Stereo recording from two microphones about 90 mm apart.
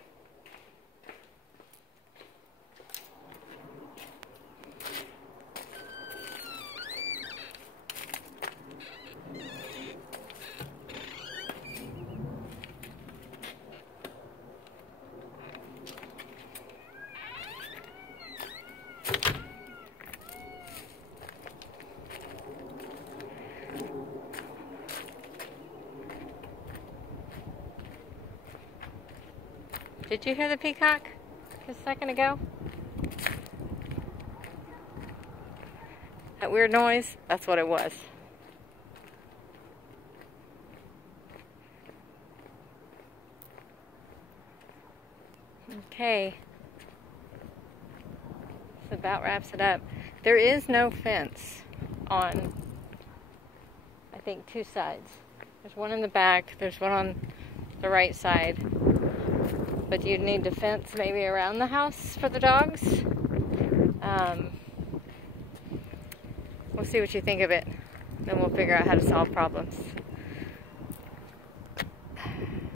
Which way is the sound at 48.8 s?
30° right (ahead or behind).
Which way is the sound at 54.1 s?
15° right (ahead or behind).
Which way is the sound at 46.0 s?
25° right (ahead or behind).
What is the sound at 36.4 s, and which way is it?
Speech, 25° right (ahead or behind).